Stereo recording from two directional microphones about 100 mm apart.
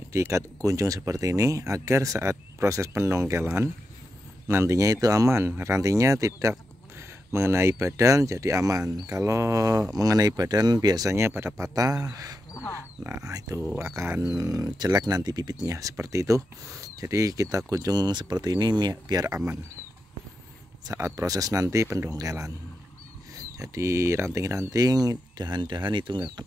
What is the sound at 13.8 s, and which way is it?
Speech, 30° right (ahead or behind).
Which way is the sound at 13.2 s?
35° right (ahead or behind).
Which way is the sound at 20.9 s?
30° right (ahead or behind).